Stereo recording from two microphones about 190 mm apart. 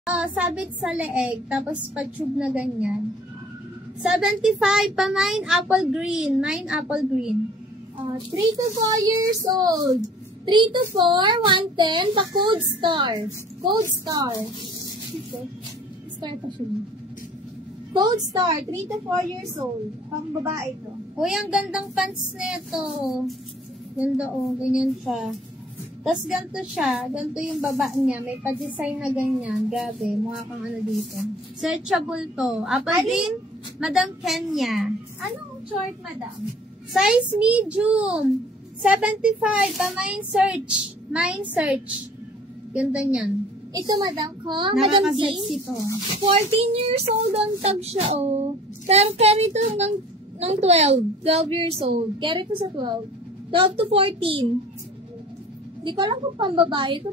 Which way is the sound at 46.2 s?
30° right (ahead or behind).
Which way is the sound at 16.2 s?
25° right (ahead or behind).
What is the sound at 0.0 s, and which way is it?
A woman's voice, 5° right (ahead or behind).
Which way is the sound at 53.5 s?
30° right (ahead or behind).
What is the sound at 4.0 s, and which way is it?
A child's voice, 5° right (ahead or behind).